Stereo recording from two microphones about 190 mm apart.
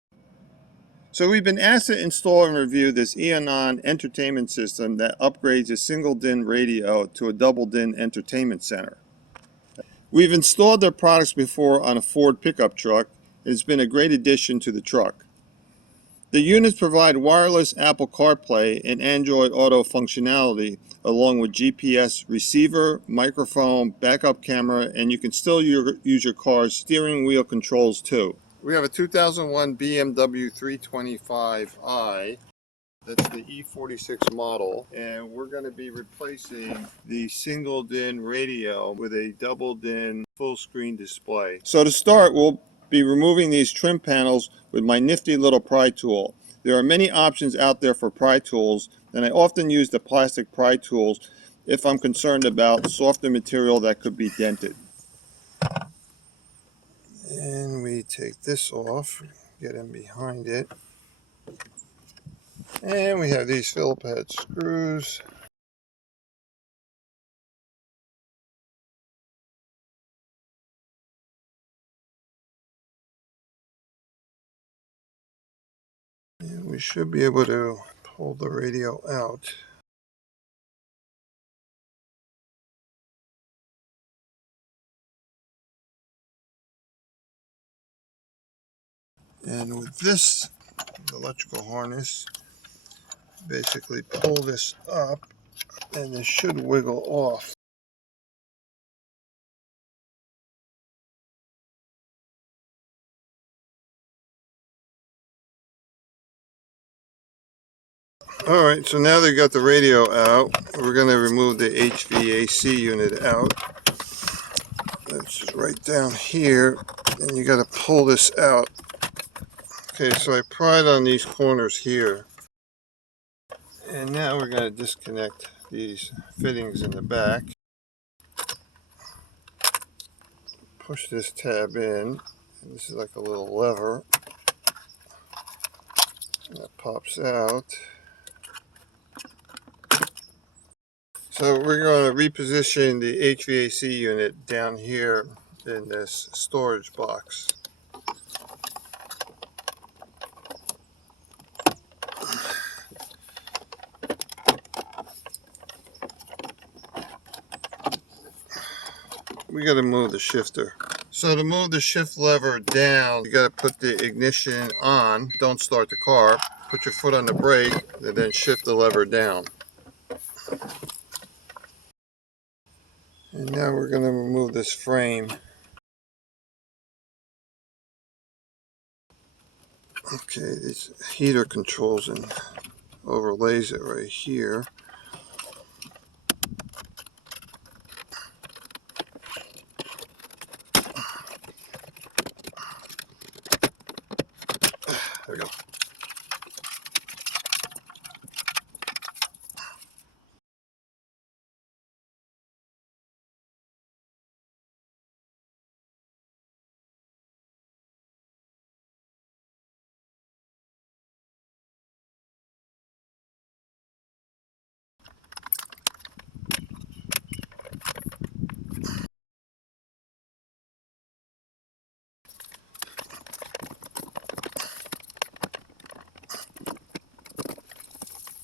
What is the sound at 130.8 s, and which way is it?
Speech, 45° right (ahead or behind).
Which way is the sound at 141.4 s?
60° right (ahead or behind).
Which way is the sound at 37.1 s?
60° left (ahead or behind).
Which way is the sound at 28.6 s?
60° left (ahead or behind).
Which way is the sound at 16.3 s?
40° right (ahead or behind).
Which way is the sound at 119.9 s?
60° right (ahead or behind).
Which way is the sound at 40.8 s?
45° left (ahead or behind).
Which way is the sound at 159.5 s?
65° right (ahead or behind).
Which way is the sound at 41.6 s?
40° right (ahead or behind).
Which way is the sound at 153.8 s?
20° right (ahead or behind).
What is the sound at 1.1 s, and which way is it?
Speech, 55° right (ahead or behind).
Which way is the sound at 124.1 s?
40° right (ahead or behind).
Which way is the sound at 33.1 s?
40° left (ahead or behind).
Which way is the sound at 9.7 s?
40° right (ahead or behind).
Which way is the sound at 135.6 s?
15° left (ahead or behind).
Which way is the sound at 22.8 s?
45° right (ahead or behind).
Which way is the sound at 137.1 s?
50° right (ahead or behind).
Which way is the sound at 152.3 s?
70° right (ahead or behind).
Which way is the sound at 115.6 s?
65° right (ahead or behind).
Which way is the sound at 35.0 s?
25° left (ahead or behind).